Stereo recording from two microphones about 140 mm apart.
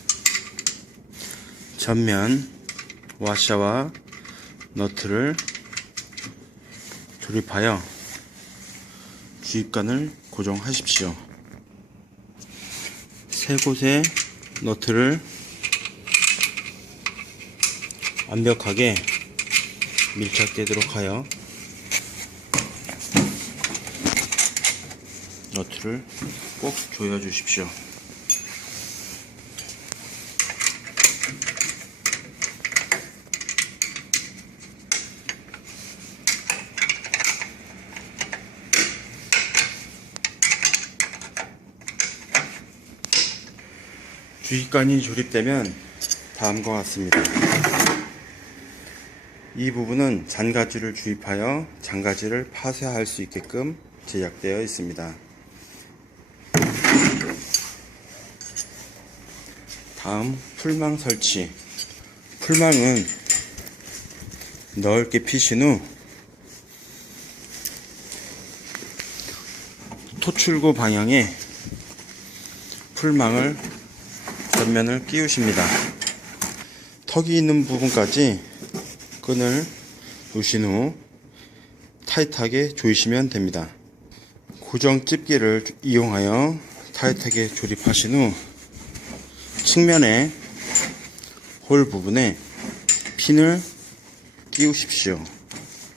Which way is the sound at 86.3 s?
10° left (ahead or behind).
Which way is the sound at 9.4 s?
Centre (ahead or behind).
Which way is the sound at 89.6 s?
35° left (ahead or behind).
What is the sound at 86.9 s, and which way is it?
Speech, 30° left (ahead or behind).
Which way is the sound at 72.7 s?
50° left (ahead or behind).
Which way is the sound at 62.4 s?
45° left (ahead or behind).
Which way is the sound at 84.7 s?
30° left (ahead or behind).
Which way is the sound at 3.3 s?
10° left (ahead or behind).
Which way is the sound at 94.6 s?
25° left (ahead or behind).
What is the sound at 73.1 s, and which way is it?
Speech, 35° left (ahead or behind).